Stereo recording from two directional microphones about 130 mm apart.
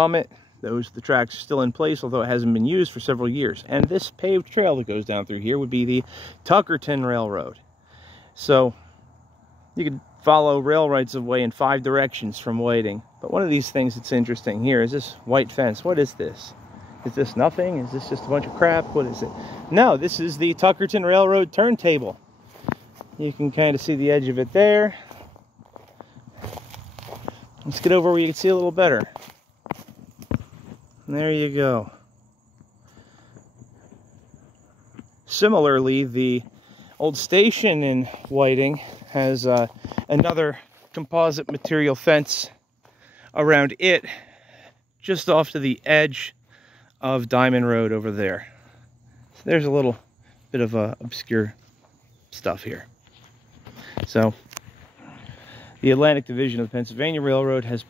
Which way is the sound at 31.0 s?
45° right (ahead or behind).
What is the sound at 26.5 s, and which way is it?
Walk, 5° left (ahead or behind).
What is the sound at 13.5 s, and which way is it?
Speech, 60° right (ahead or behind).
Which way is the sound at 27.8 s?
45° right (ahead or behind).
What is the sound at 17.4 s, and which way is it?
Speech, 15° right (ahead or behind).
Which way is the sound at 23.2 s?
50° right (ahead or behind).